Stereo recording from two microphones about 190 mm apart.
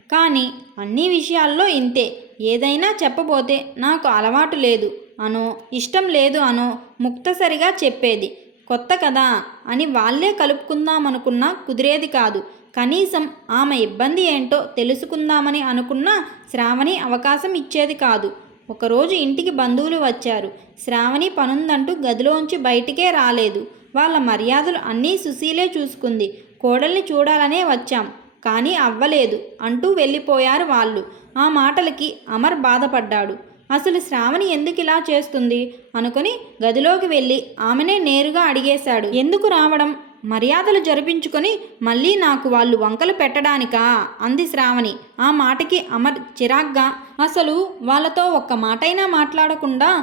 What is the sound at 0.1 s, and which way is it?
A woman's voice, 40° right (ahead or behind).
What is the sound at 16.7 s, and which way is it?
A woman's voice, 40° right (ahead or behind).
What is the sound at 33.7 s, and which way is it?
A woman's voice, 45° right (ahead or behind).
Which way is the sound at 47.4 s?
35° right (ahead or behind).